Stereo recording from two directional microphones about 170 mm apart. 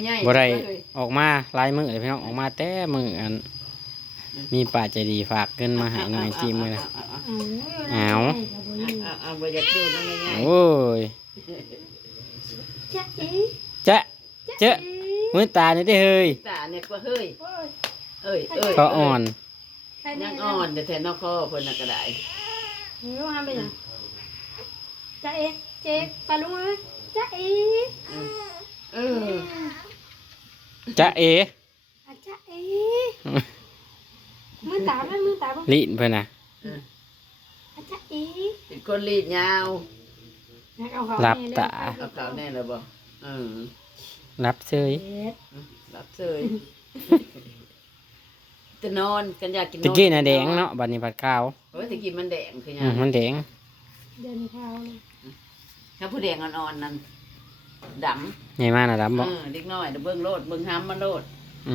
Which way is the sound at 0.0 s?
5° left (ahead or behind).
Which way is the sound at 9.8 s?
15° right (ahead or behind).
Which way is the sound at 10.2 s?
5° right (ahead or behind).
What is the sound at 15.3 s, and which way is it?
Speech, 10° right (ahead or behind).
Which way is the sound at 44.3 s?
5° right (ahead or behind).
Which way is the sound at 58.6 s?
Centre (ahead or behind).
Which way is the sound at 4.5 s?
5° right (ahead or behind).